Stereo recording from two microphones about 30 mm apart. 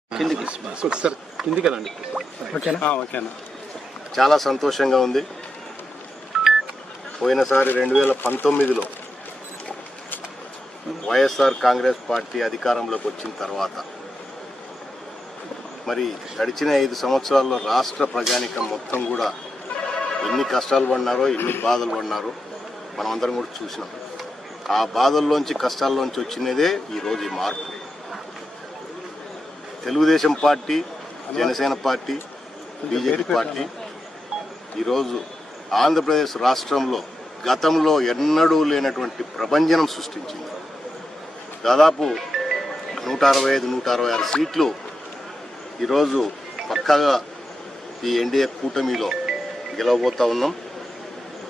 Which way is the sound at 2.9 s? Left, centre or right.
Left.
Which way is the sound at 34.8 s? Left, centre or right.
Centre.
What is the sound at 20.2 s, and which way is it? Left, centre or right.
A man's voice, centre.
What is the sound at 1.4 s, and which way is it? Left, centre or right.
Speech, centre.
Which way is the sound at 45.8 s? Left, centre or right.
Centre.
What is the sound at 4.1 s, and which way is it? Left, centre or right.
Speech, centre.